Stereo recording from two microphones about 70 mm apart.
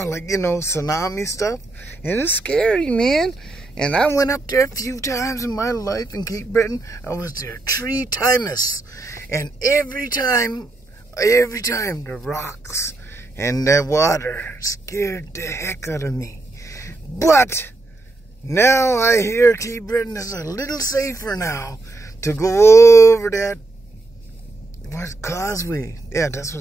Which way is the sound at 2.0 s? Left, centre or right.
Left.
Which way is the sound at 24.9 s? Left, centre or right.
Left.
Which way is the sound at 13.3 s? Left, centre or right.
Left.